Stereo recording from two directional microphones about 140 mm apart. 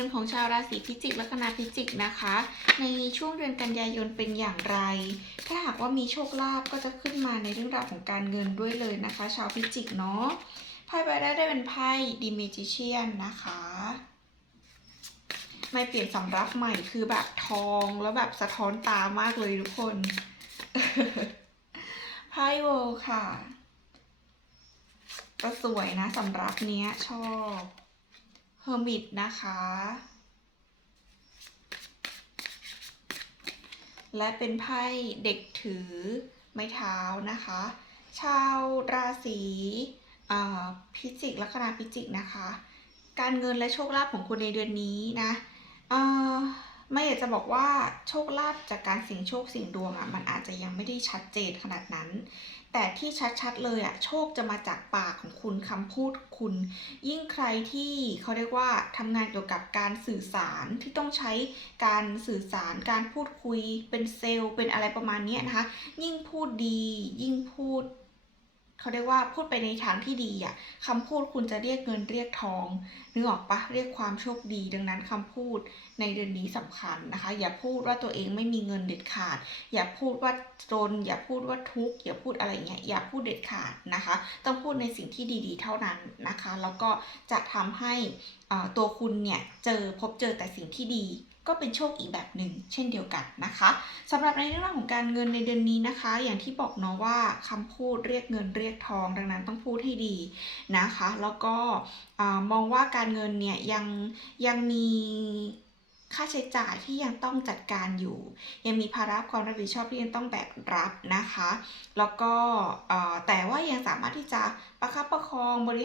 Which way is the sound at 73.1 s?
30° left (ahead or behind).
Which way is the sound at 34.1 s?
25° left (ahead or behind).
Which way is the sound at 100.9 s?
30° left (ahead or behind).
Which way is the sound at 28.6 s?
30° left (ahead or behind).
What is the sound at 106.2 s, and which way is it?
Speech, 30° left (ahead or behind).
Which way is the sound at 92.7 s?
35° left (ahead or behind).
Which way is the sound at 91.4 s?
35° left (ahead or behind).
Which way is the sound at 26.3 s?
25° left (ahead or behind).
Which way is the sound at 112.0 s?
25° left (ahead or behind).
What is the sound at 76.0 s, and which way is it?
A woman's voice, 25° left (ahead or behind).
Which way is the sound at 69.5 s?
25° left (ahead or behind).